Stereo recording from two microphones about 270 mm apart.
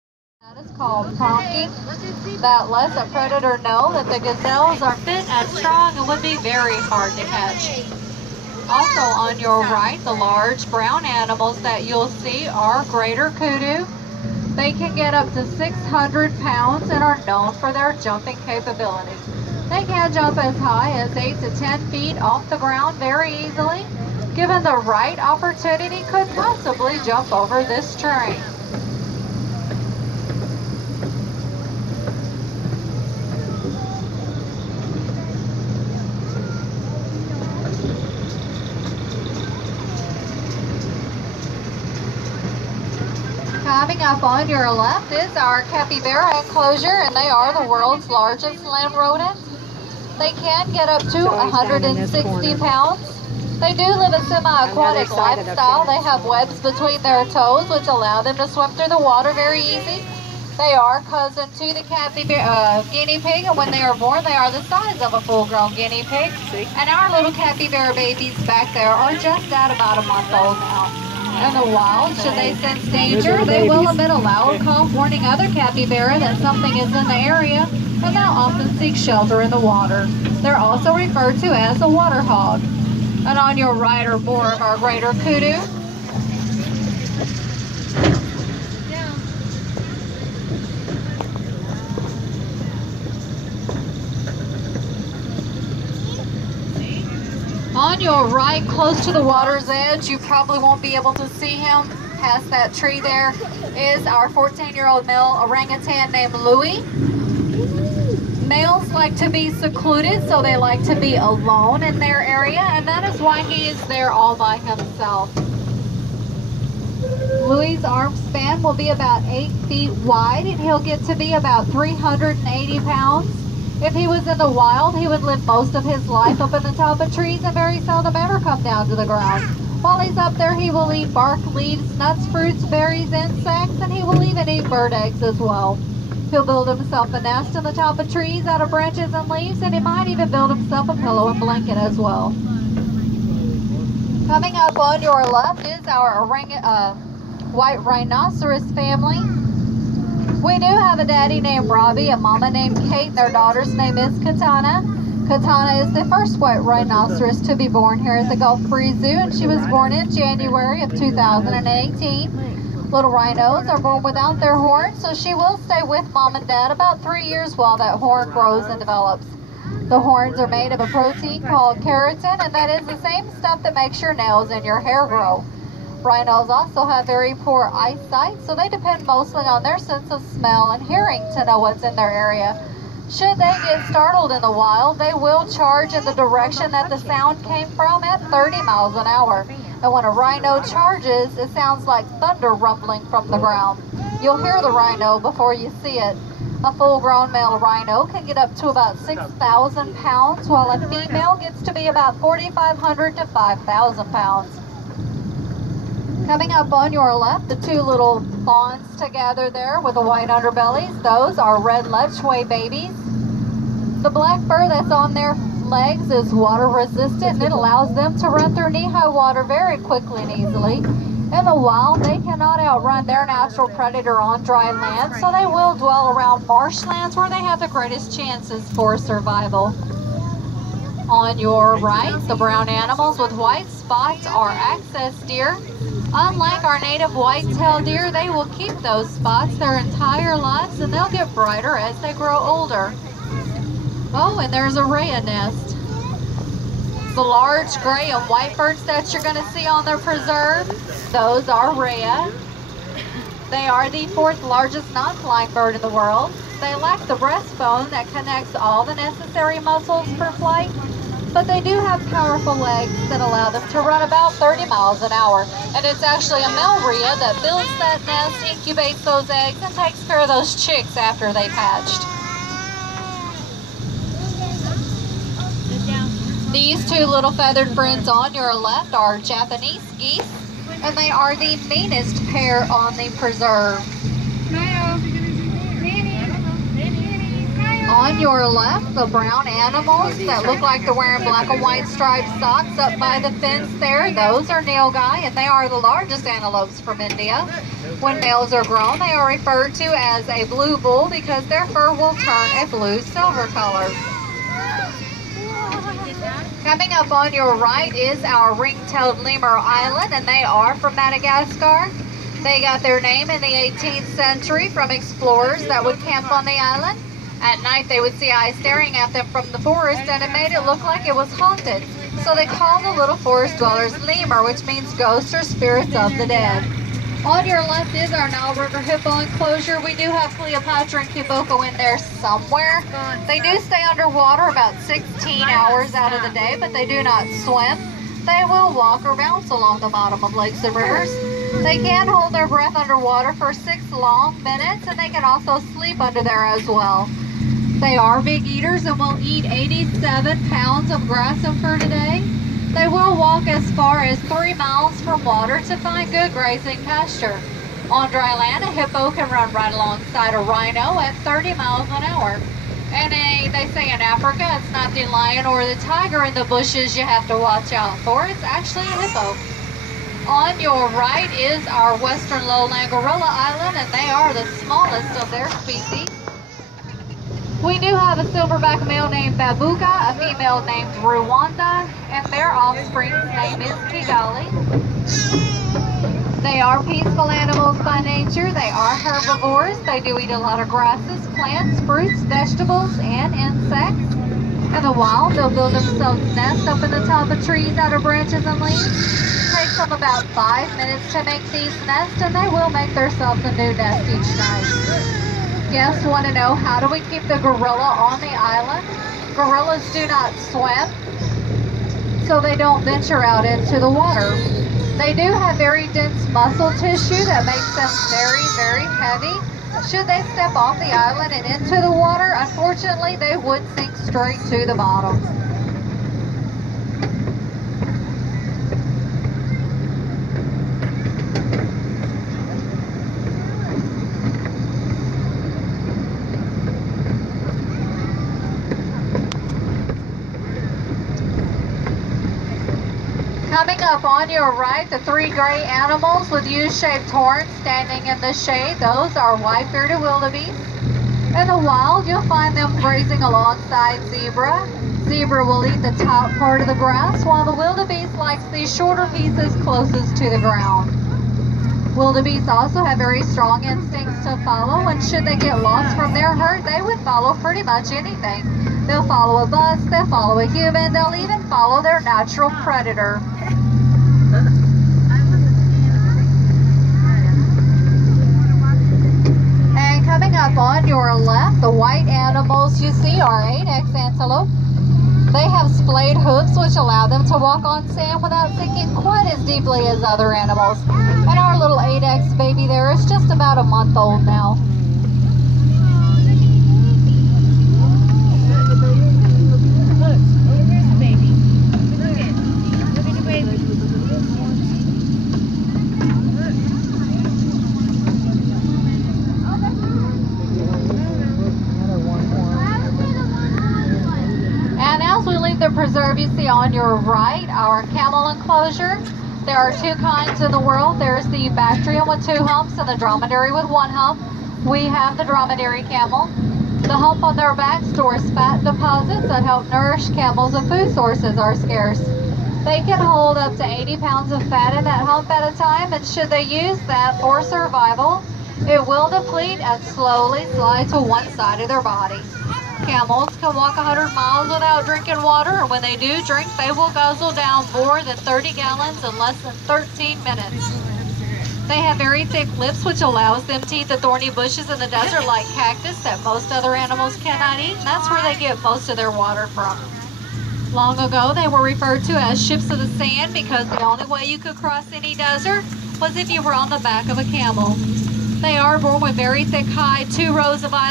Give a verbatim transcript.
That is called prompting that lets a predator know that the gazelles are fit and strong and would be very hard to catch. Also on your right, the large brown animals that you'll see are greater kudu. They can get up to six hundred pounds and are known for their jumping capability. They can jump as high as eight to ten feet off the ground very easily. Given the right opportunity, could possibly jump over this terrain. Coming up on your left is our capybara enclosure, and they are the world's largest land rodent. They can get up to one hundred sixty pounds. They do live a semi-aquatic lifestyle. They have webs between their toes, which allow them to swim through the water very easy. They are cousin to the capybara uh, guinea pig, and when they are born, they are the size of a full-grown guinea pig. And our little capybara babies back there are just at about a month old now. In the wild, should they sense danger, they will emit a loud call warning other capybara that something is in the area, and they'll often seek shelter in the water. They're also referred to as a water hog. And on your right are more of our greater kudu. On your right, close to the water's edge, you probably won't be able to see him past that tree there, is our fourteen-year-old male orangutan named Louie. Males like to be secluded, so they like to be alone in their area, and that is why he is there all by himself. Louie's arm span will be about eight feet wide, and he'll get to be about three hundred eighty pounds. If he was in the wild, he would live most of his life up in the top of trees and very seldom ever come down to the ground. While he's up there, he will eat bark, leaves, nuts, fruits, berries, insects, and he will even eat bird eggs as well. He'll build himself a nest in the top of trees out of branches and leaves, and he might even build himself a pillow and blanket as well. Coming up on your left is our orang uh, white rhinoceros family. We do have a daddy named Robbie, a mama named Kate. Their daughter's name is Katana. Katana is the first white rhinoceros to be born here at the Gulf Breeze Zoo, and she was born in January of two thousand eighteen. Little rhinos are born without their horns, so she will stay with mom and dad about three years while that horn grows and develops. The horns are made of a protein called keratin, and that is the same stuff that makes your nails and your hair grow. Rhinos also have very poor eyesight, so they depend mostly on their sense of smell and hearing to know what's in their area. Should they get startled in the wild, they will charge in the direction that the sound came from at thirty miles an hour. And when a rhino charges, it sounds like thunder rumbling from the ground. You'll hear the rhino before you see it. A full-grown male rhino can get up to about six thousand pounds, while a female gets to be about forty-five hundred to five thousand pounds. Coming up on your left, the two little fawns together there with the white underbellies, those are red Letchway babies. The black fur that's on their legs is water resistant, and it allows them to run through knee-high water very quickly and easily. In the wild, they cannot outrun their natural predator on dry land, so they will dwell around marshlands where they have the greatest chances for survival. On your right, the brown animals with white spots are access deer. Unlike our native white-tailed deer, they will keep those spots their entire lives, and they'll get brighter as they grow older. Oh, and there's a rhea nest. The large gray and white birds that you're going to see on their preserve, those are rhea. They are the fourth largest non-flying bird in the world. They lack the breastbone that connects all the necessary muscles for flight, but they do have powerful legs that allow them to run about thirty miles an hour. And it's actually a male rhea that builds that nest, incubates those eggs, and takes care of those chicks after they hatched. These two little feathered friends on your left are Japanese geese, and they are the meanest pair on the preserve. On your left, the brown animals that look like they're wearing black and white striped socks up by the fence there, those are nilgai, and they are the largest antelopes from India. When males are grown, they are referred to as a blue bull because their fur will turn a blue-silver color. Coming up on your right is our ring-tailed lemur island, and they are from Madagascar. They got their name in the eighteenth century from explorers that would camp on the island. At night they would see eyes staring at them from the forest, and it made it look like it was haunted. So they called the little forest dwellers lemur, which means ghosts or spirits of the dead. On your left is our Nile River hippo enclosure. We do have Cleopatra and Kiboko in there somewhere. They do stay underwater about sixteen hours out of the day, but they do not swim. They will walk or bounce along the bottom of lakes and rivers. They can hold their breath underwater for six long minutes, and they can also sleep under there as well. They are big eaters and will eat eighty-seven pounds of grass and fur today. They will walk as far as three miles from water to find good grazing pasture. On dry land, a hippo can run right alongside a rhino at thirty miles an hour. And a, they say in Africa, it's not the lion or the tiger in the bushes you have to watch out for. It's actually a hippo. On your right is our western lowland gorilla island, and they are the smallest of their species. We do have a silverback male named Babuga, a female named Rwanda, and their offspring's name is Kigali. They are peaceful animals by nature. They are herbivores. They do eat a lot of grasses, plants, fruits, vegetables, and insects. In the wild, they'll build themselves nests up in the top of trees out of branches and leaves. It takes them about five minutes to make these nests, and they will make themselves a new nest each night. Guests want to know, how do we keep the gorilla on the island? Gorillas do not swim, so they don't venture out into the water. They do have very dense muscle tissue that makes them very, very heavy. Should they step off the island and into the water, unfortunately, they would sink straight to the bottom. Coming up on your right, the three gray animals with U-shaped horns standing in the shade. Those are white-bearded wildebeest. In the wild, you'll find them grazing alongside zebra. Zebra will eat the top part of the grass, while the wildebeest likes these shorter pieces closest to the ground. Wildebeest also have very strong instincts to follow, and should they get lost from their herd, they would follow pretty much anything. They'll follow a bus, they'll follow a human, they'll even follow their natural predator. And coming up on your left, the white animals you see are Adex antelope. They have splayed hooves which allow them to walk on sand without sinking quite as deeply as other animals. And our little Adex baby there is just about a month old now. The preserve you see on your right, our camel enclosure. There are two kinds in the world. There's the Bactrian with two humps and the dromedary with one hump. We have the dromedary camel. The hump on their back stores fat deposits that help nourish camels, and food sources are scarce. They can hold up to eighty pounds of fat in that hump at a time, and should they use that for survival, it will deplete and slowly slide to one side of their body. Camels can walk one hundred miles without drinking water, and when they do drink, they will guzzle down more than thirty gallons in less than thirteen minutes. They have very thick lips, which allows them to eat the thorny bushes in the desert like cactus that most other animals cannot eat, and that's where they get most of their water from. Long ago, they were referred to as ships of the sand because the only way you could cross any desert was if you were on the back of a camel. They are born with very thick hide, two rows of eyes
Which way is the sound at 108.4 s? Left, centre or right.
Right.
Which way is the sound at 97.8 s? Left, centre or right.
Centre.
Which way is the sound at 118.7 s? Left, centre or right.
Centre.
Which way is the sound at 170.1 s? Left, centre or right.
Centre.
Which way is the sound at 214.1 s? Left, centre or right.
Centre.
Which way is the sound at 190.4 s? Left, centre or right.
Centre.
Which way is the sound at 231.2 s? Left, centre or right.
Centre.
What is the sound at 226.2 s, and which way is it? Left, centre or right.
Speech, centre.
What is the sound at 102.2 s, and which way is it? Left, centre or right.
Speech, right.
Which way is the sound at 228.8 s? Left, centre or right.
Centre.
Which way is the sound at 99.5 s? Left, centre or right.
Centre.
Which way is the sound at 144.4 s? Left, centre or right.
Centre.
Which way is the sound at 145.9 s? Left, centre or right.
Centre.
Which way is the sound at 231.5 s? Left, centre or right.
Centre.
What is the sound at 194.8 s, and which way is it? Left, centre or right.
A woman's voice, centre.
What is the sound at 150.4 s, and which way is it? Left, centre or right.
Speech, centre.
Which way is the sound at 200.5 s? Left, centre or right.
Centre.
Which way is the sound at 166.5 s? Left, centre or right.
Centre.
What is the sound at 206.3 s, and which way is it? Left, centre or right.
A woman's voice, centre.